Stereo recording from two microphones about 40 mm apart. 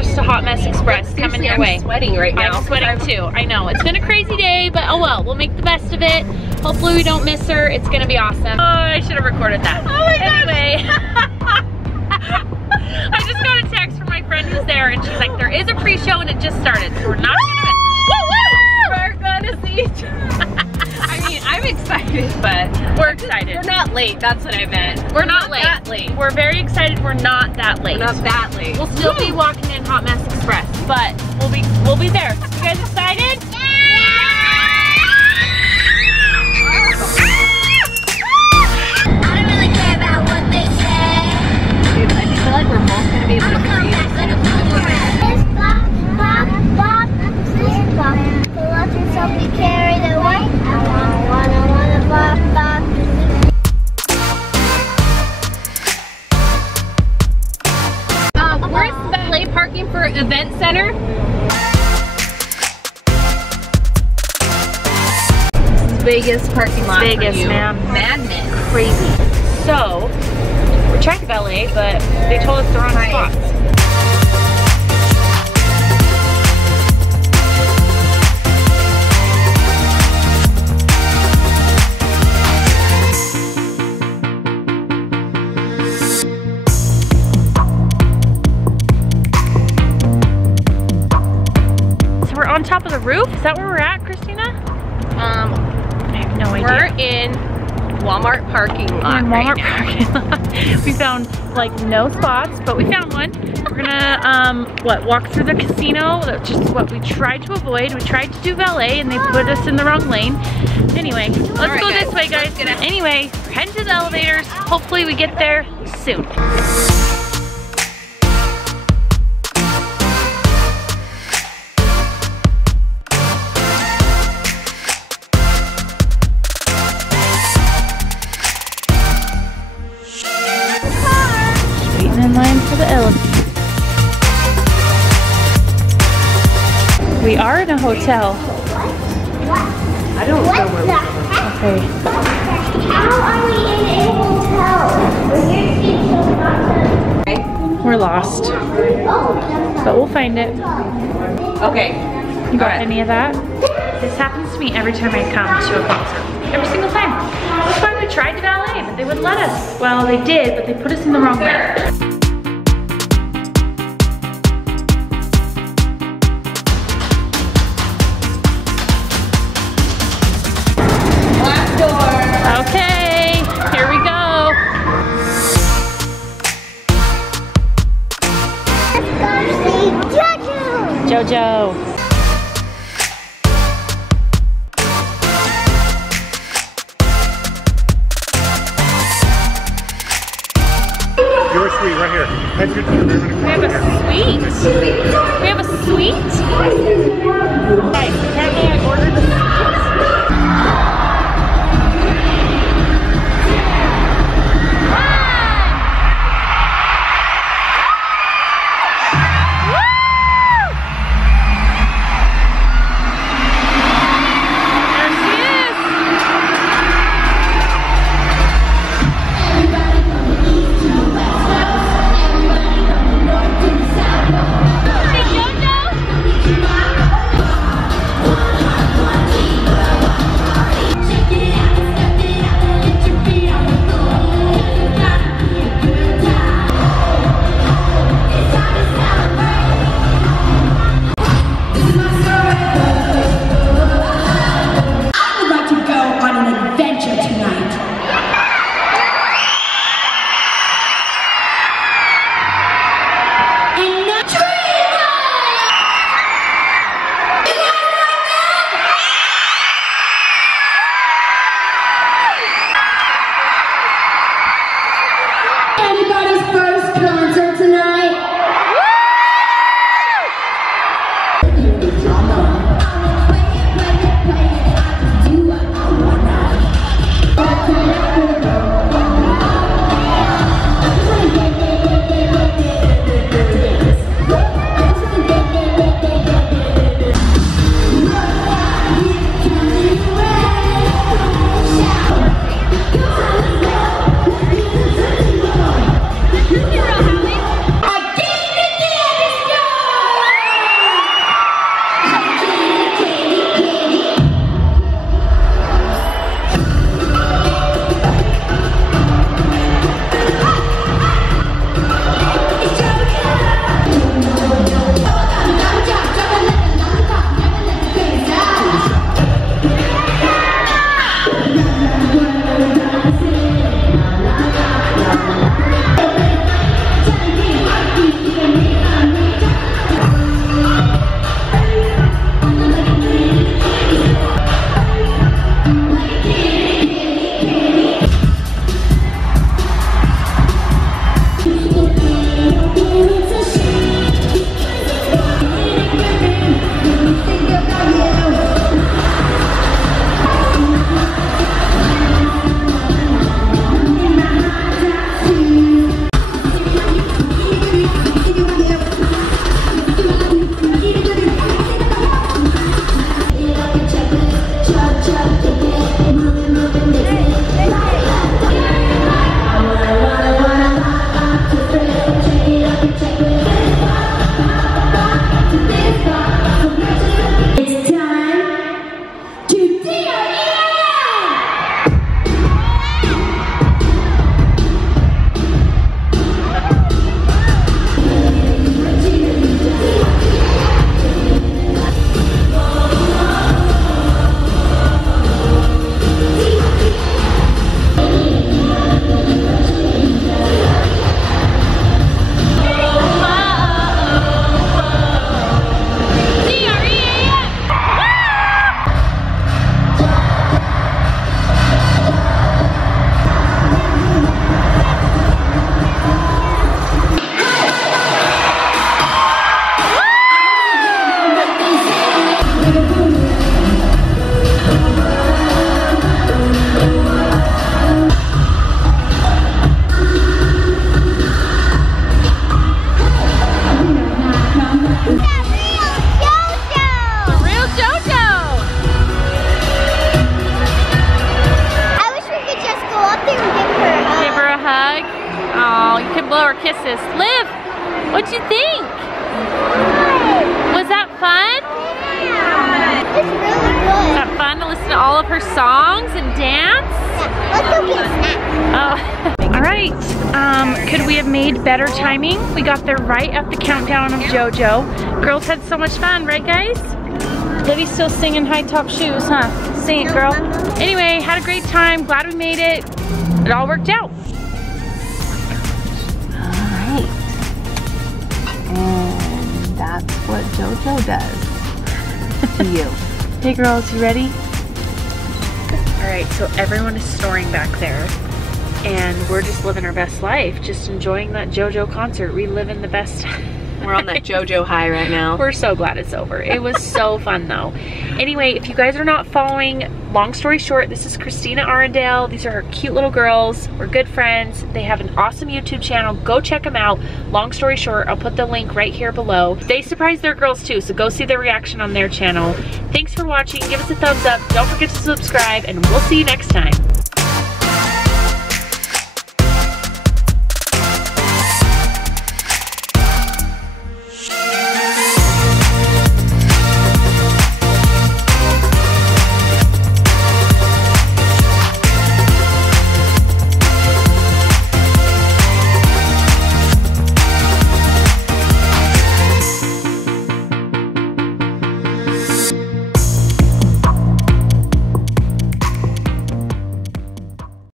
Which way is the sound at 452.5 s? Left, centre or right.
Centre.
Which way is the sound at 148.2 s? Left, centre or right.
Left.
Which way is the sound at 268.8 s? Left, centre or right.
Centre.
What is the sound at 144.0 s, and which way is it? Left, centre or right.
Music, centre.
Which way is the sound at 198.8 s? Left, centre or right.
Centre.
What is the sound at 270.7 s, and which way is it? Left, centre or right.
Crowd, centre.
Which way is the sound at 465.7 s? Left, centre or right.
Left.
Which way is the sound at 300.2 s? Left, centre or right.
Centre.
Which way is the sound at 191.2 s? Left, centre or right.
Right.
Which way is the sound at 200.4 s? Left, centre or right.
Right.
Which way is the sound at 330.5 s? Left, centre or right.
Left.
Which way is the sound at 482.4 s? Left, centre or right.
Centre.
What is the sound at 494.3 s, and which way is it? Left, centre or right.
Speech, centre.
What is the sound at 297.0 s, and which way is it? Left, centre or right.
Crowd, centre.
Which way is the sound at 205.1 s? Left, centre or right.
Left.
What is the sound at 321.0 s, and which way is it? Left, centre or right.
Music, centre.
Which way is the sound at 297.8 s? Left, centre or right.
Right.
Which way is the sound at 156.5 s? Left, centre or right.
Centre.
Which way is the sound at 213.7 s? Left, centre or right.
Centre.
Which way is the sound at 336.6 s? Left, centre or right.
Centre.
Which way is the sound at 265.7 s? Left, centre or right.
Centre.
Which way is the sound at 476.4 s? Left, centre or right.
Centre.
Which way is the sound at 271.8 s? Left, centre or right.
Centre.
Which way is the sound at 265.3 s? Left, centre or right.
Centre.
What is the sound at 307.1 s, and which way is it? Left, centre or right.
Music, right.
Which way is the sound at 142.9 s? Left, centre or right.
Centre.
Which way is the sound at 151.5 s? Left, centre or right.
Centre.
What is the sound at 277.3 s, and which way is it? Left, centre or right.
Music, centre.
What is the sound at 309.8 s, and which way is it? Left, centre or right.
Music, right.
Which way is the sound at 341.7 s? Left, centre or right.
Centre.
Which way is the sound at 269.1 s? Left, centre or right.
Centre.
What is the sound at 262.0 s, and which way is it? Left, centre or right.
Whoop, right.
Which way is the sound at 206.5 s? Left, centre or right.
Right.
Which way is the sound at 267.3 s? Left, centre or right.
Right.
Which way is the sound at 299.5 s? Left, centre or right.
Right.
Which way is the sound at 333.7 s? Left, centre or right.
Centre.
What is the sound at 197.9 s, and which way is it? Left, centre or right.
Speech, centre.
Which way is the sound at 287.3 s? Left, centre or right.
Centre.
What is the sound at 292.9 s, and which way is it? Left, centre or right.
Music, centre.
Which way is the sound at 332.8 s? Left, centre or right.
Centre.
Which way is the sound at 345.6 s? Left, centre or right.
Right.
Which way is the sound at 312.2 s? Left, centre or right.
Right.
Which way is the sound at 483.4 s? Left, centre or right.
Centre.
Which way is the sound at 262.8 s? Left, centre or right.
Centre.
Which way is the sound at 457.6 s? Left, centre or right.
Centre.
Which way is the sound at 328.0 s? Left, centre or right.
Centre.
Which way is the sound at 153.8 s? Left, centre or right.
Centre.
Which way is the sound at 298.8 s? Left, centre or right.
Right.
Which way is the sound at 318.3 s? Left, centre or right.
Right.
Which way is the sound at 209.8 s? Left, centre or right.
Left.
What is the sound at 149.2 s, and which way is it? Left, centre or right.
Music, centre.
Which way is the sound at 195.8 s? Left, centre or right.
Centre.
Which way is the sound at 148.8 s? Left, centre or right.
Centre.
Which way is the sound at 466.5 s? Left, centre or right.
Left.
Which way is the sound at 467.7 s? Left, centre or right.
Left.